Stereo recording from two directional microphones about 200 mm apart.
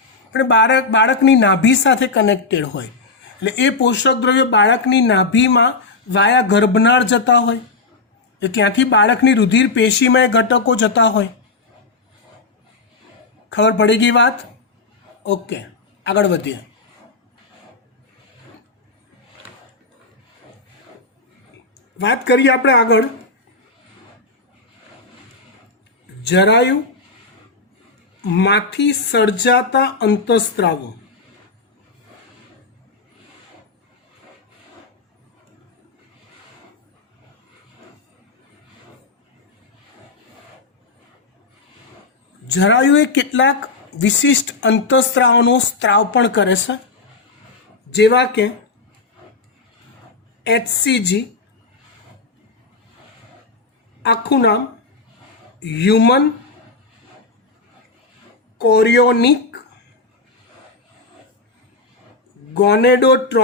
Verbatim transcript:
અને બાળક બાળકની નાભી સાથે કનેક્ટેડ હોય, એટલે એ પોષક દ્રવ્યો બાળકની નાભીમાં વાયા ગર્ભનાળ જતા હોય, એ ત્યાંથી બાળકની રુધિર પેશીમાં એ ઘટકો જતા હોય. ખબર પડી ગઈ વાત? ઓકે, આગળ વધીએ. વાત કરીએ આપણે આગળ જરાયુ માંથી સર્જાતા અંતઃસ્ત્રાવો. જરાયુ એ કેટલાક વિશિષ્ટ અંતઃસ્ત્રાવોનો સ્ત્રાવ પણ કરે છે, જેવા કે એચસીજી, આખું નામ હ્યુમન કોરિયોનિક ગોનેડોટ્રોપિક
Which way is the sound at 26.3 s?
60° left (ahead or behind).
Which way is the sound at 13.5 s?
65° left (ahead or behind).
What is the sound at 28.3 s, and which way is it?
Speech, 60° left (ahead or behind).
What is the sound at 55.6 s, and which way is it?
Speech, 55° left (ahead or behind).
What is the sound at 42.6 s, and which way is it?
Speech, 65° left (ahead or behind).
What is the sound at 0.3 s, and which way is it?
Speech, 65° left (ahead or behind).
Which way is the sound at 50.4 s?
55° left (ahead or behind).